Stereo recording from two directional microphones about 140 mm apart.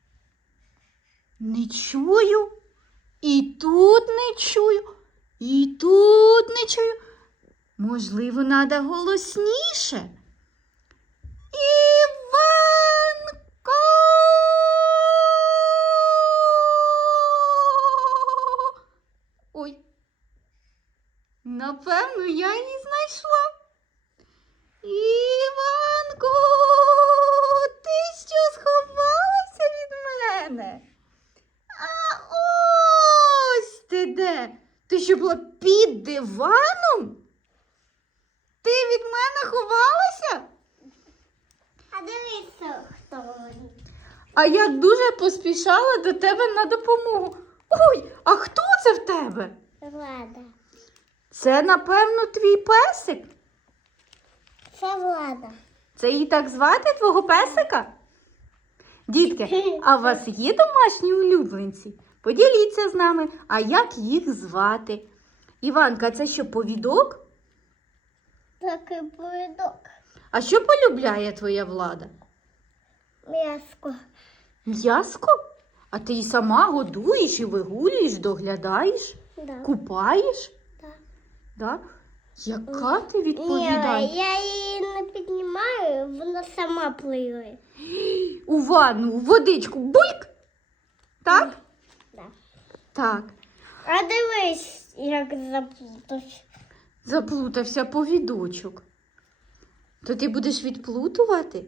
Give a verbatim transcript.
Не чую, і тут не чую, і тут не чую. Можливо, треба голосніше. Іванко! Ой, напевно, я її знайшла. Іванко, ти що, сховалася від мене? А ось ти де? Ти що, була під диваном? Ти від мене ховалася? А дивися, хто. А я дуже поспішала до тебе на допомогу. Ой, а хто це в тебе? Влада. Це, напевно, твій песик? Це Влада. Це її так звати, твого песика? Дітки, а у вас є домашні улюбленці? Поділіться з нами, а як їх звати? Іванка, це що, повідок? Такий повідок. А що полюбляє твоя Влада? М'яско. М'яско? А ти її сама годуєш і вигулюєш, доглядаєш? Да. Купаєш? Так. Да. Да? Яка ти відповідальна? Ні, я її не піднімаю, вона сама пливе. У ванну, у водичку, бульк? Так? Да. Так. А дивись, як заплутався. Заплутався повідочок. То ти будеш відплутувати?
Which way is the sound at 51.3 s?
15° left (ahead or behind).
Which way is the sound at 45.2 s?
5° right (ahead or behind).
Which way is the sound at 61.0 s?
15° left (ahead or behind).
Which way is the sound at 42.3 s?
40° right (ahead or behind).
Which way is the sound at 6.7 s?
15° left (ahead or behind).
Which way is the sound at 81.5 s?
15° left (ahead or behind).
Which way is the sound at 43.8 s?
20° left (ahead or behind).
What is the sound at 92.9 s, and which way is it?
A woman's voice, 20° left (ahead or behind).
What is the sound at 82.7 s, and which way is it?
A woman's voice, 25° left (ahead or behind).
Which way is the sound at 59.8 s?
15° left (ahead or behind).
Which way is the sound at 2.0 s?
5° left (ahead or behind).